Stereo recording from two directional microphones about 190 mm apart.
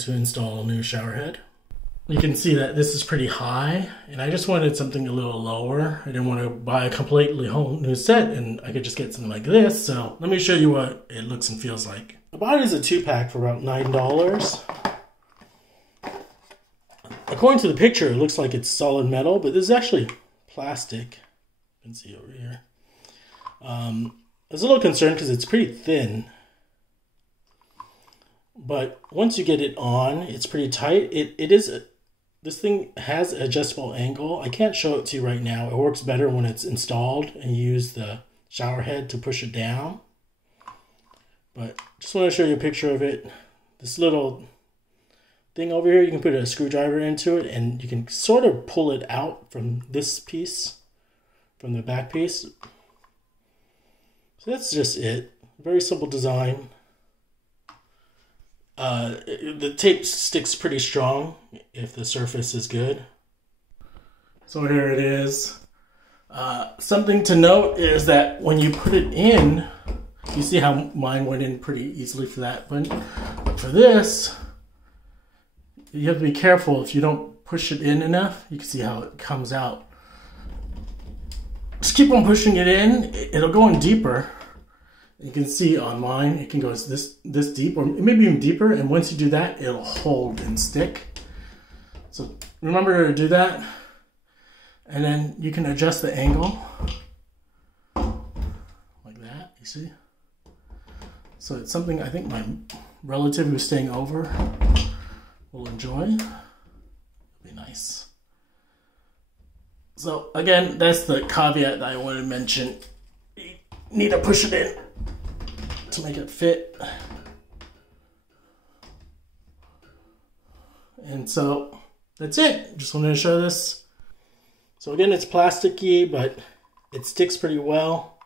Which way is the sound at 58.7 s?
5° right (ahead or behind).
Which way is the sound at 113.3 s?
15° right (ahead or behind).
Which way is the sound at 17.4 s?
5° right (ahead or behind).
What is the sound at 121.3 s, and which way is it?
Speech, 20° right (ahead or behind).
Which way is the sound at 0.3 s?
5° right (ahead or behind).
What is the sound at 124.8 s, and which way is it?
Speech, 5° right (ahead or behind).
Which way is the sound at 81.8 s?
20° right (ahead or behind).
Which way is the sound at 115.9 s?
20° right (ahead or behind).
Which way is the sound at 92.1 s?
20° right (ahead or behind).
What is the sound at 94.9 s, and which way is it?
Speech, 15° right (ahead or behind).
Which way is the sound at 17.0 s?
10° right (ahead or behind).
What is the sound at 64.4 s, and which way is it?
Speech, 15° right (ahead or behind).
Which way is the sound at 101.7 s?
20° right (ahead or behind).